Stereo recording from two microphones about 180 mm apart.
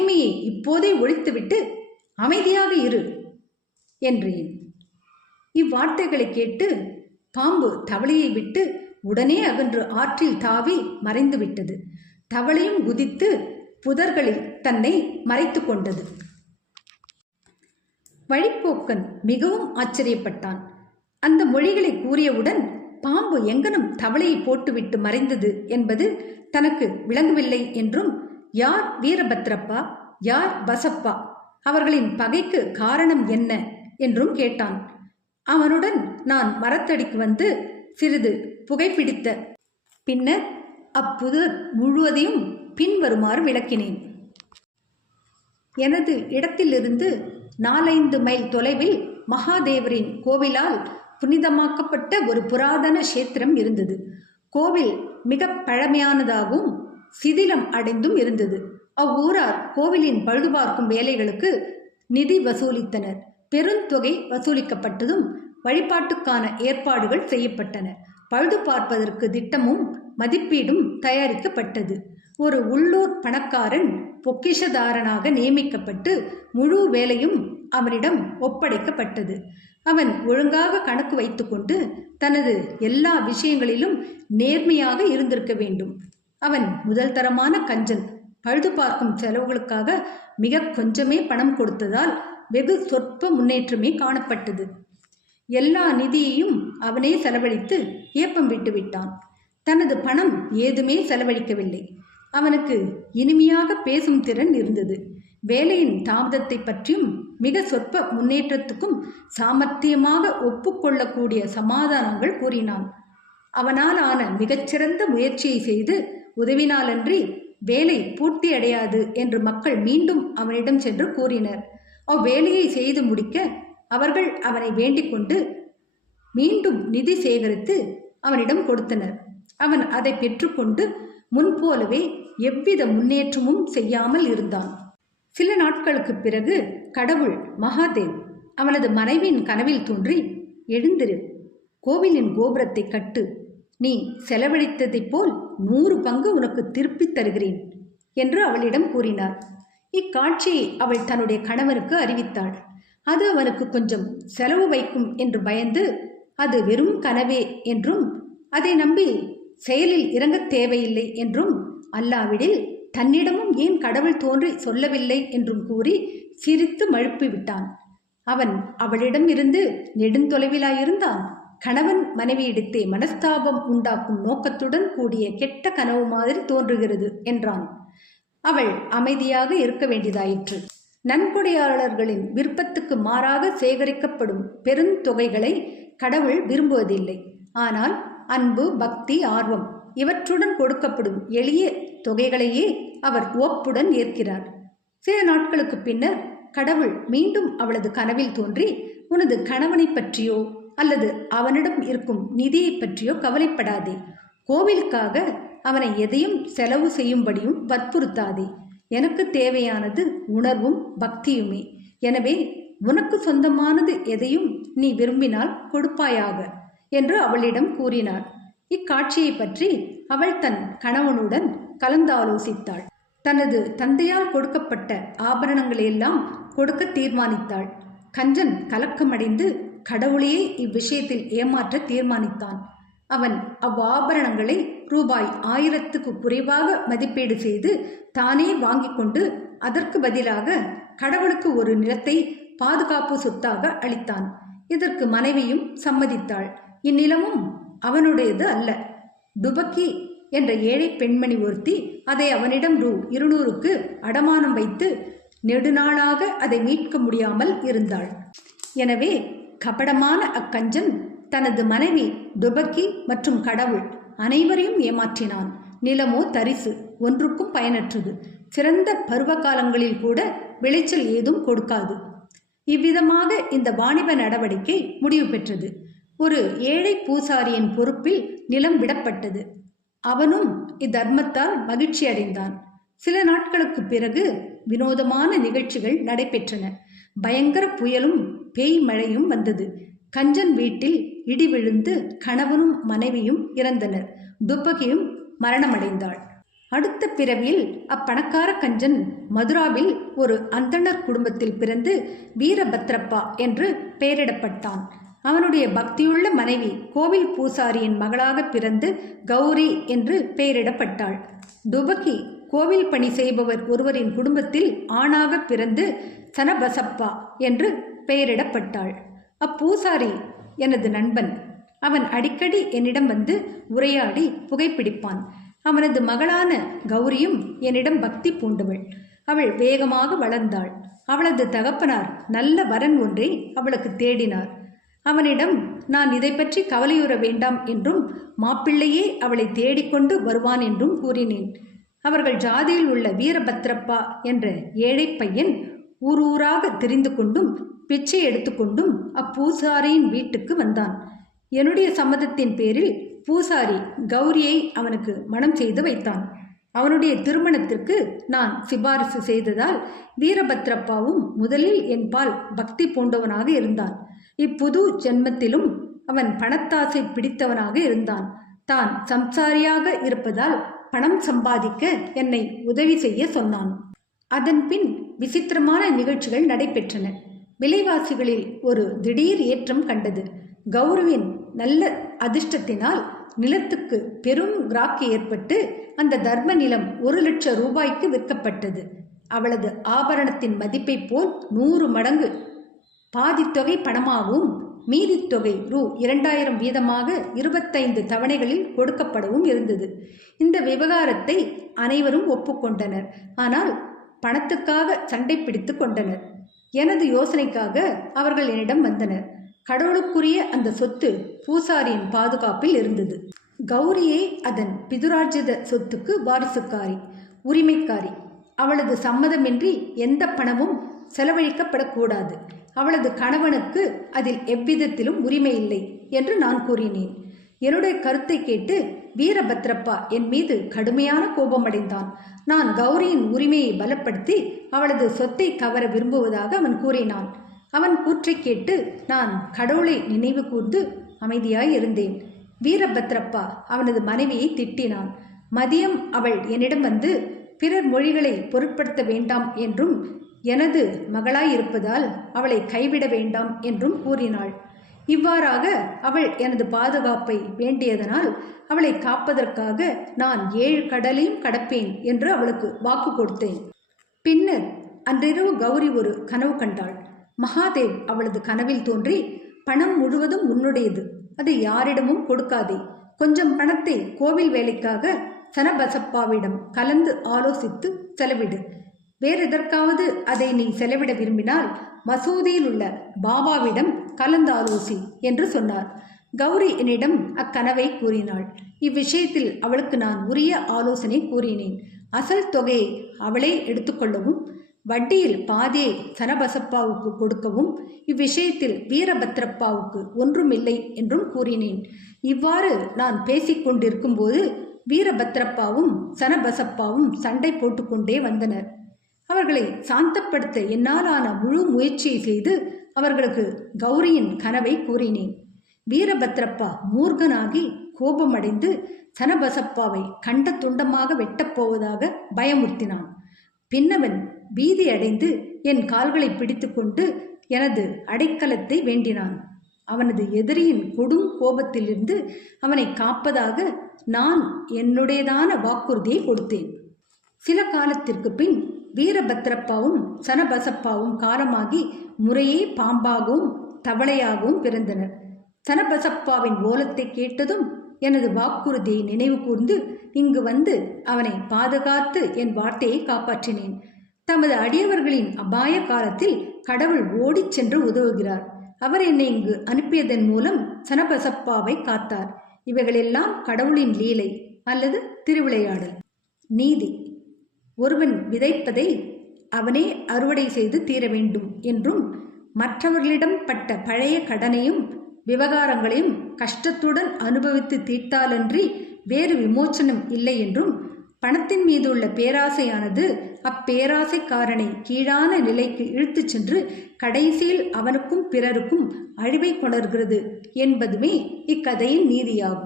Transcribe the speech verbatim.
உண்மையை இப்போதே ஒழித்துவிட்டு அமைதியாக இரு என்றேன். இவ்வார்த்தைகளை கேட்டு பாம்பு தவளையை விட்டு உடனே அகன்று ஆற்றில் தாவி மறைந்து விட்டது. தவளையும் குதித்து புதர்களில் தன்னை மறைத்து கொண்டது. வழிப்போக்கன் மிகவும் ஆச்சரியப்பட்டான். அந்த மொழிகளை கூறியவுடன் பாம்பு எங்கனும் தவளையை போட்டுவிட்டு மறைந்தது என்பது தனக்கு விளங்கவில்லை என்றும், யார் வீரபத்ரப்பா, யார் பசப்பா, அவர்களின் பகைக்கு காரணம் என்ன என்றும் கேட்டான். அவனுடன் நான் மரத்தடிக்கு வந்து சிறிது புகைப்பிடித்த பின்னர் அப்புதர் முழுவதையும் பின்வருமாறு விளக்கினேன். எனது இடத்திலிருந்து நாலைந்து மைல் தொலைவில் மகாதேவரின் கோவிலால் புனிதமாக்கப்பட்ட ஒரு புராதன கஷேத்திரம் இருந்தது. கோவில் மிக பழமையானதாகவும் சிதிலம் அடைந்தும் இருந்தது. அவ்வூரார் கோவிலின் பழுதுபார்க்கும் வேலைகளுக்கு நிதி வசூலித்தனர். பெருந்தொகை வசூலிக்கப்பட்டதும் வழிபாட்டுக்கான ஏற்பாடுகள் செய்யப்பட்டன. பழுது பார்ப்பதற்கு திட்டமும் மதிப்பீடும் தயாரிக்கப்பட்டது. ஒரு உள்ளூர் பணக்காரன் பொக்கிஷதாரனாக நியமிக்கப்பட்டு முழு வேலையும் அவனிடம் ஒப்படைக்கப்பட்டது. அவன் ஒழுங்காக கணக்கு வைத்துக்கொண்டு தனது எல்லா விஷயங்களிலும் நேர்மையாக இருந்திருக்க வேண்டும். அவன் முதல் தரமான கஞ்சன். பழுது பார்க்கும் செலவுகளுக்காக மிக கொஞ்சமே பணம் கொடுத்ததால் வெகு சொற்ப முன்னேற்றமே காணப்பட்டது. எல்லா நிதியையும் அவனே செலவழித்து ஏப்பம் விட்டு விட்டான். தனது பணம் ஏதுமே செலவழிக்கவில்லை. அவனுக்கு இனிமையாக பேசும் திறன் இருந்தது. வேலையின் தாமதத்தை பற்றியும் மிக சொற்ப முன்னேற்றத்துக்கும் சாமர்த்தியமாக ஒப்புக்கொள்ளக்கூடிய சமாதானங்கள் கூறினான். அவனால் ஆன மிகச்சிறந்த முயற்சியை செய்து உதவினாலன்றி வேலை பூர்த்தியடையாது என்று மக்கள் மீண்டும் அவனிடம் சென்று கூறினர். அவ்வேலையை செய்து முடிக்க அவர்கள் அவனை வேண்டிக் கொண்டு மீண்டும் நிதி சேகரித்து அவனிடம் கொடுத்தனர். அவன் அதை பெற்றுக்கொண்டு முன்போலவே எவ்வித முன்னேற்றமும் செய்யாமல் இருந்தான். சில நாட்களுக்கு பிறகு கடவுள் மகாதேவ் அவனது மனைவியின் கனவில் தோன்றி, எழுந்திரு, கோவிலின் கோபுரத்தை கட்டு, நீ செலவழித்ததைப் போல் நூறு பங்கு உனக்கு திருப்பித் தருகிறேன் என்று அவளிடம் கூறினார். இக்காட்சியை அவள் தன்னுடைய கணவனுக்கு அறிவித்தாள். அது அவனுக்கு கொஞ்சம் செலவு வைக்கும் என்று பயந்து அது வெறும் கனவே என்றும் அதை நம்பி செயலில் இறங்க தேவையில்லை என்றும், அல்லாவிடில் தன்னிடமும் ஏன் கடவுள் தோன்றி சொல்லவில்லை என்றும் கூறி சிரித்து மழுப்பி விட்டான். அவன் அவளிடம் இருந்து நெடுந்தொலைவிலாயிருந்தான். கணவன் மனைவியிடத்தே மனஸ்தாபம் உண்டாக்கும் நோக்கத்துடன் கூடிய கெட்ட கனவு மாதிரி தோன்றுகிறது என்றான். அவள் அமைதியாக இருக்க வேண்டியதாயிற்று. நன்கொடையாளர்களின் விருப்பத்துக்கு மாறாக சேகரிக்கப்படும் பெருந்தொகைகளை கடவுள் விரும்புவதில்லை. ஆனால் அன்பு, பக்தி, ஆர்வம் இவற்றுடன் கொடுக்கப்படும் எளிய தொகைகளையே அவர் ஒப்புடன் ஏற்கிறார். சில நாட்களுக்கு பின்னர் கடவுள் மீண்டும் அவளது கனவில் தோன்றி, உனது கணவனை பற்றியோ அல்லது அவனிடம் இருக்கும் நிதியை பற்றியோ கவலைப்படாதே. கோவிலுக்காக அவனை எதையும் செலவு செய்யும்படியும் வற்புறுத்தாதே. எனக்கு தேவையானது உணர்வும் பக்தியுமே. எனவே உனக்கு சொந்தமானது எதையும் நீ விரும்பினால் கொடுப்பாயாக என்று அவளிடம் கூறினார். இக்காட்சியை பற்றி அவள் தன் கணவனுடன் கலந்தாலோசித்தாள். தனது தந்தையால் கொடுக்கப்பட்ட ஆபரணங்களையெல்லாம் கொடுக்க தீர்மானித்தாள். கஞ்சன் கலக்கமடைந்து கடவுளையே இவ்விஷயத்தில் ஏமாற்ற தீர்மானித்தான். அவன் அவ்வாபரணங்களை ரூபாய் ஆயிரத்துக்கு குறைவாக மதிப்பீடு செய்து தானே வாங்கி கொண்டு அதற்கு பதிலாக கடவுளுக்கு ஒரு நிலத்தை பாதுகாப்பு சொத்தாக அளித்தான். இதற்கு மனைவியும் சம்மதித்தாள். இந்நிலமும் அவனுடையது அல்ல. டுபக்கி என்ற ஏழை பெண்மணி ஒருத்தி அதை அவனிடம் ரூ இருநூறுக்கு அடமானம் வைத்து நெடுநாளாக அதை மீட்க முடியாமல் இருந்தாள். எனவே கபடமான அக்கஞ்சன் தனது மனைவி டுபக்கி மற்றும் கடவுள் அனைவரையும் ஏமாற்றினான். நிலமோ தரிசு, ஒன்றுக்கும் பயனற்றது. சிறந்த பருவ காலங்களில் கூட விளைச்சல் ஏதும் கொடுக்காது. இவ்விதமாக இந்த வாணிப நடவடிக்கை முடிவு பெற்றது. ஒரு ஏழை பூசாரியின் பொறுப்பில் நிலம் விடப்பட்டது. அவனும் இத்தர்மத்தால் மகிழ்ச்சி அடைந்தான். சில நாட்களுக்கு பிறகு வினோதமான நிகழ்ச்சிகள் நடைபெற்றன. பயங்கர புயலும் பேய் மழையும் வந்தது. கஞ்சன் வீட்டில் இடி விழுந்து கணவனும் மனைவியும் இறந்தனர். டுபக்கியும் மரணமடைந்தாள். அடுத்த பிறவியில் அப்பணக்கார கஞ்சன் மதுராவில் ஒரு அந்தணர் குடும்பத்தில் பிறந்து வீரபத்ரப்பா என்று பெயரிடப்பட்டார். தான். அவனுடைய பக்தியுள்ள மனைவி கோவில் பூசாரியின் மகளாக பிறந்து கௌரி என்று பெயரிடப்பட்டாள். டுபகி கோவில் பணி செய்பவர் ஒருவரின் குடும்பத்தில் ஆணாக பிறந்து சனபசப்பா என்று பெயரிடப்பட்டாள். அப்பூசாரி எனது நண்பன். அவன் அடிக்கடி என்னிடம் வந்து உரையாடி புகைப்பிடிப்பான். அவனது மகளான கௌரியும் என்னிடம் பக்தி பூண்டவள். அவள் வேகமாக வளர்ந்தாள். அவளது தகப்பனார் நல்ல வரன் ஒன்றை அவளுக்கு தேடினார். அவனிடம் நான் இதை பற்றி கவலையுற வேண்டாம் என்றும் மாப்பிள்ளையே அவளை தேடிக்கொண்டு வருவான் என்றும் கூறினேன். அவர்கள் ஜாதியில் உள்ள வீரபத்ரப்பா என்ற ஏழை பையன் ஊர் ஊராக தெரிந்து கொண்டும் பிச்சை எடுத்துக்கொண்டும் அப்பூசாரியின் வீட்டுக்கு வந்தான். என்னுடைய சம்மதத்தின் பேரில் பூசாரி கௌரியை அவனுக்கு மணம் செய்து வைத்தான். அவனுடைய திருமணத்திற்கு நான் சிபாரிசு செய்ததால் வீரபத்ரப்பாவும் முதலில் என்பால் பக்தி பூண்டவனாக இருந்தான். இப்புது ஜென்மத்திலும் அவன் பணத்தாசை பிடித்தவனாக இருந்தான். தான் சம்சாரியாக இருப்பதால் பணம் சம்பாதிக்க என்னை உதவி செய்ய சொன்னான். அதன் பின் விசித்திரமான நிகழ்ச்சிகள் நடைபெற்றன. விலைவாசிகளில் ஒரு திடீர் ஏற்றம் கண்டது. கௌரவின் நல்ல அதிர்ஷ்டத்தினால் நிலத்துக்கு பெரும் கிராக்கி ஏற்பட்டு அந்த தர்ம நிலம் ஒரு லட்சம் ரூபாய்க்கு விற்கப்பட்டது. அவளது ஆபரணத்தின் மதிப்பை போல் நூறு மடங்கு பாதித்தொகை பணமாகவும் மீதி தொகை ரூ இரண்டாயிரம் வீதமாக இருபத்தைந்து தவணைகளில் கொடுக்கப்படவும் இருந்தது. இந்த விவகாரத்தை அனைவரும் ஒப்புக்கொண்டனர். ஆனால் பணத்துக்காக சண்டை பிடித்து கொண்டனர். எனது யோசனைக்காக அவர்கள் என்னிடம் வந்தனர். கடவுளுக்குரிய அந்த சொத்து பூசாரியின் பாதுகாப்பில் இருந்தது. கௌரியே அதன் பிதுரார்ஜித சொத்துக்கு வாரிசுக்காரி, உரிமைக்காரி. அவளது சம்மதமின்றி எந்த பணமும் செலவழிக்கப்படக்கூடாது. அவளது கணவனுக்கு அதில் எவ்விதத்திலும் உரிமை இல்லை என்று நான் கூறினேன். என்னுடைய கருத்தை கேட்டு வீரபத்ரப்பா என் மீது கடுமையான கோபமடைந்தான். நான் கௌரியின் உரிமையை பலப்படுத்தி அவளது சொத்தை கவர விரும்புவதாக அவன் கூறினான். அவன் கூற்றை கேட்டு நான் கடவுளை நினைவு கூர்ந்து அமைதியாய் இருந்தேன். வீரபத்ரப்பா அவனது மனைவியை திட்டினான். மதியம் அவள் என்னிடம் வந்து பிறர் மொழிகளை பொருட்படுத்த வேண்டாம் என்றும் எனது மகளாயிருப்பதால் அவளை கைவிட வேண்டாம் என்றும் கூறினாள். இவ்வாறாக அவள் எனது பாதுகாப்பை வேண்டியதனால் அவளை காப்பதற்காக நான் ஏழு கடலையும் கடப்பேன் என்று அவளுக்கு வாக்கு கொடுத்தேன். பின்னர் அன்றிரவு கௌரி ஒரு கனவு கண்டாள். மகாதேவ் அவளது கனவில் தோன்றி, பணம் முழுவதும் உன்னுடையது, அதை யாரிடமும் கொடுக்காதே. கொஞ்சம் பணத்தை கோவில் வேலைக்காக சனபசப்பாவிடம் கலந்து ஆலோசித்து செலவிடு. வேறு எதற்காவது அதை நீ செலவிட விரும்பினால் மசூதியில் உள்ள பாபாவிடம் கலந்து ஆலோசி என்று சொன்னார். கௌரி என்னிடம் அக்கனவை கூறினாள். இவ்விஷயத்தில் அவளுக்கு நான் உரிய ஆலோசனை கூறினேன். அசல் தொகையை அவளே எடுத்துக்கொள்ளவும் வட்டியில் பாதியை சனபசப்பாவுக்கு கொடுக்கவும் இவ்விஷயத்தில் வீரபத்ரப்பாவுக்கு ஒன்றுமில்லை என்றும் கூறினேன். இவ்வாறு நான் பேசிக்கொண்டிருக்கும் போது வீரபத்ரப்பாவும் சனபசப்பாவும் சண்டை போட்டுக்கொண்டே வந்தனர். அவர்களை சாந்தப்படுத்த என்னாலான முழு முயற்சியை செய்து அவர்களுக்கு கௌரியின் கனவை கூறினேன். வீரபத்ரப்பா மூர்கனாகி கோபமடைந்து சனபசப்பாவை கண்ட துண்டமாக வெட்டப்போவதாக பயமுறுத்தினான். பின்னவன் பீதி அடைந்து என் கால்களை பிடித்து கொண்டு எனது அடைக்கலத்தை வேண்டினான். அவனது எதிரியின் கொடும் கோபத்திலிருந்து அவனை காப்பதாக நான் என்னுடையதான வாக்குறுதியை கொடுத்தேன். சில காலத்திற்கு பின் வீரபத்ரப்பாவும் சனபசப்பாவும் காலமாகி முறையே பாம்பாகவும் தவளையாகவும் பிறந்தனர். சனபசப்பாவின் ஓலத்தை கேட்டதும் எனது வாக்குறுதியை நினைவு கூர்ந்து இங்கு வந்து அவனை பாதுகாத்து என் வார்த்தையை காப்பாற்றினேன். தமது அடியவர்களின் அபாய காலத்தில் கடவுள் ஓடிச் சென்று உதவுகிறார். அவர் என்னை இங்கு அனுப்பியதன் மூலம் சனபசப்பாவை காத்தார். இவைகளெல்லாம் கடவுளின் லீலை அல்லது திருவிளையாடல். நீதி. ஒருவன் விதைப்பதை அவனே அறுவடை செய்து தீர வேண்டும் என்றும் மற்றவர்களிடம் பட்ட பழைய கடனையும் விவகாரங்களையும் கஷ்டத்துடன் அனுபவித்து தீர்த்தாலன்றி வேறு விமோச்சனம் இல்லை என்றும் பணத்தின் மீது உள்ள பேராசையானது அப்பேராசைக்காரனை கீழான நிலைக்கு இழுத்துச் சென்று கடைசியில் அவனுக்கும் பிறருக்கும் அழிவை கொணர்கிறது என்பதுமே இக்கதையின் நீதியாகும்.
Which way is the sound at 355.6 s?
60° left (ahead or behind).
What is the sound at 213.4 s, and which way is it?
A woman's voice, 50° left (ahead or behind).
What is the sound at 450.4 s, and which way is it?
A woman's voice, 50° left (ahead or behind).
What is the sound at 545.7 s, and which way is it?
A woman's voice, 55° left (ahead or behind).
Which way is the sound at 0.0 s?
55° left (ahead or behind).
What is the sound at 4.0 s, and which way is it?
A woman's voice, 55° left (ahead or behind).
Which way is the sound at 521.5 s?
55° left (ahead or behind).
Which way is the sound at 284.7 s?
55° left (ahead or behind).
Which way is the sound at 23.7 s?
55° left (ahead or behind).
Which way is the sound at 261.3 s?
55° left (ahead or behind).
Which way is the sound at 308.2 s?
55° left (ahead or behind).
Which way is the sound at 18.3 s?
55° left (ahead or behind).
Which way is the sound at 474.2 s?
55° left (ahead or behind).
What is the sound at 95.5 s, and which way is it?
A woman's voice, 55° left (ahead or behind).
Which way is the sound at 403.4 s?
50° left (ahead or behind).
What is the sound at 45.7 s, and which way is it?
A woman's voice, 55° left (ahead or behind).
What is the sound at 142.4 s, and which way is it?
A woman's voice, 55° left (ahead or behind).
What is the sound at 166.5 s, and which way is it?
A woman's voice, 50° left (ahead or behind).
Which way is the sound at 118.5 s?
60° left (ahead or behind).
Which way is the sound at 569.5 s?
55° left (ahead or behind).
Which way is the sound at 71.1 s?
55° left (ahead or behind).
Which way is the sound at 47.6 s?
55° left (ahead or behind).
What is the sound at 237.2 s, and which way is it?
A woman's voice, 55° left (ahead or behind).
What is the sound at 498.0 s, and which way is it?
A woman's voice, 50° left (ahead or behind).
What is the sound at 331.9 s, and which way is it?
A woman's voice, 55° left (ahead or behind).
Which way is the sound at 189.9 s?
50° left (ahead or behind).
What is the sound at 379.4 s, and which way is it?
A woman's voice, 50° left (ahead or behind).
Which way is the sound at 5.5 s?
55° left (ahead or behind).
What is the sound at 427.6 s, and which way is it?
A woman's voice, 50° left (ahead or behind).